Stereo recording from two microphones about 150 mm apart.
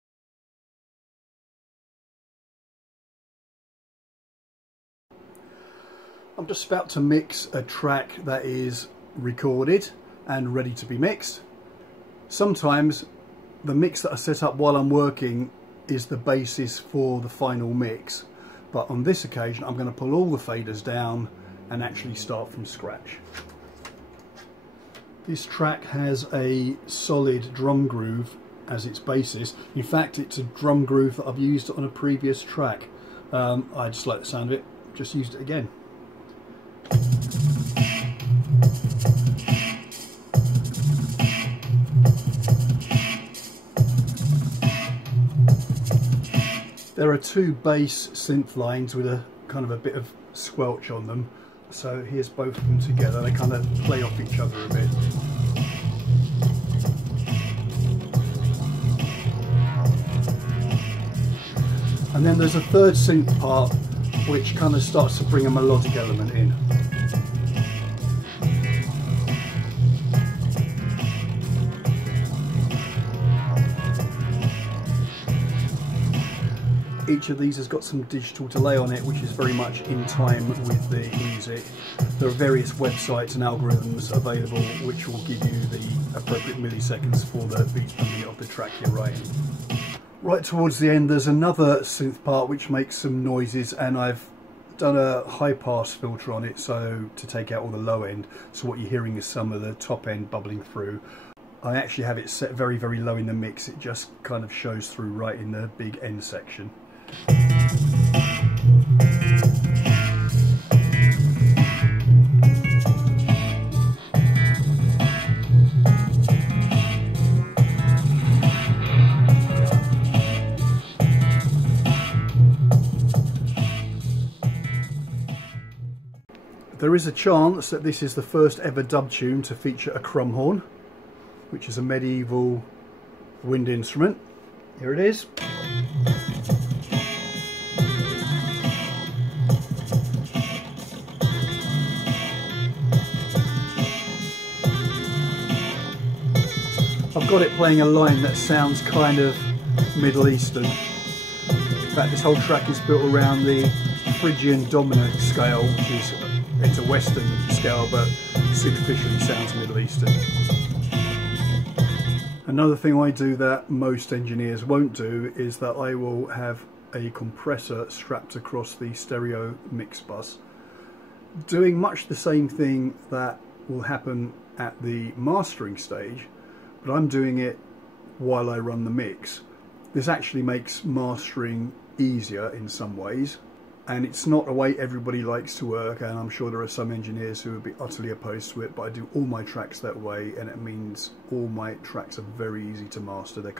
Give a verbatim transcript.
I'm just about to mix a track that is recorded and ready to be mixed. Sometimes the mix that I set up while I'm working is the basis for the final mix, but on this occasion I'm going to pull all the faders down and actually start from scratch. This track has a solid drum groove as its basis. In fact, it's a drum groove that I've used on a previous track. Um, I just like the sound of it, just used it again. There are two bass synth lines with a kind of a bit of squelch on them, so here's both of them together. They kind of play off each other a bit. And then there's a third synth part which kind of starts to bring a melodic element in. Each of these has got some digital delay on it, which is very much in time with the music. There are various websites and algorithms available which will give you the appropriate milliseconds for the beats per minute of the track you're writing. Right towards the end there's another synth part which makes some noises, and I've done a high pass filter on it so to take out all the low end, so what you're hearing is some of the top end bubbling through. I actually have it set very very low in the mix, it just kind of shows through right in the big end section. There is a chance that this is the first ever dub tune to feature a crumhorn, which is a medieval wind instrument. Here it is. I've got it playing a line that sounds kind of Middle Eastern. In fact, this whole track is built around the Phrygian dominant scale, which is it's a Western scale but superficially sounds Middle Eastern. Another thing I do that most engineers won't do is that I will have a compressor strapped across the stereo mix bus, doing much the same thing that will happen at the mastering stage, but I'm doing it while I run the mix. This actually makes mastering easier in some ways, and it's not a way everybody likes to work, and I'm sure there are some engineers who would be utterly opposed to it, but I do all my tracks that way, and it means all my tracks are very easy to master. They're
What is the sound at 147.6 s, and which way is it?
Speech, 25° left (ahead or behind).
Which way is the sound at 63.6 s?
65° right (ahead or behind).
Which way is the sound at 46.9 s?
25° left (ahead or behind).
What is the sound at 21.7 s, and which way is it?
Speech, 25° left (ahead or behind).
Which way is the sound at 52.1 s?
15° left (ahead or behind).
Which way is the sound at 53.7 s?
70° right (ahead or behind).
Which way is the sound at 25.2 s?
25° left (ahead or behind).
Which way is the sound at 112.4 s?
50° right (ahead or behind).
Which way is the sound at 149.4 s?
50° right (ahead or behind).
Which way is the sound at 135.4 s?
45° right (ahead or behind).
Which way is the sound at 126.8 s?
20° left (ahead or behind).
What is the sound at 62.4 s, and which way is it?
Speech, 30° left (ahead or behind).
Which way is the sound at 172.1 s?
15° left (ahead or behind).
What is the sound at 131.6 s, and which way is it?
Speech, 15° left (ahead or behind).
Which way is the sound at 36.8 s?
70° right (ahead or behind).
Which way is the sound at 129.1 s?
15° left (ahead or behind).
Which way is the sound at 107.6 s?
60° right (ahead or behind).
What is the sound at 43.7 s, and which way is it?
Music, 75° right (ahead or behind).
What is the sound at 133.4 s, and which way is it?
Speech, 20° left (ahead or behind).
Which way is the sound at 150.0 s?
20° left (ahead or behind).